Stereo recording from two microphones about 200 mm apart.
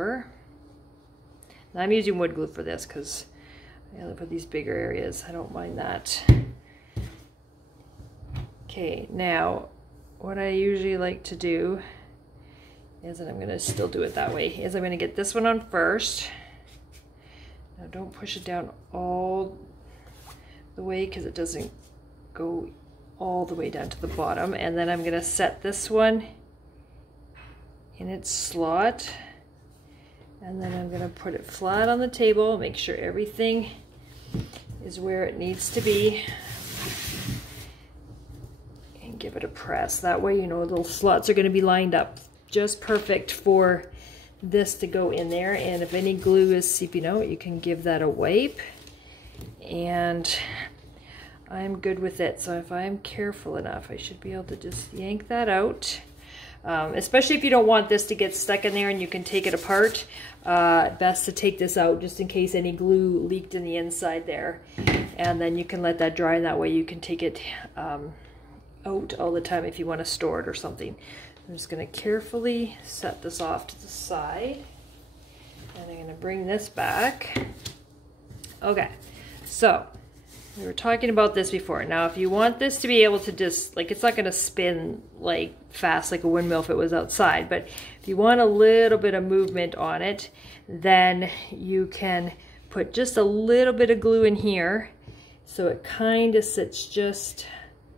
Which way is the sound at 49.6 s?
5° right (ahead or behind).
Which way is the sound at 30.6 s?
20° right (ahead or behind).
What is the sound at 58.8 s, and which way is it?
Speech, 5° left (ahead or behind).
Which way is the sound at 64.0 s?
10° right (ahead or behind).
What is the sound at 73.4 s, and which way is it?
Speech, 15° right (ahead or behind).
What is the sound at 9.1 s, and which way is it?
Speech, 15° right (ahead or behind).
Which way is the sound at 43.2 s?
55° left (ahead or behind).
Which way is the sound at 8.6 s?
30° right (ahead or behind).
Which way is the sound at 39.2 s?
5° left (ahead or behind).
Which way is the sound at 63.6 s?
10° left (ahead or behind).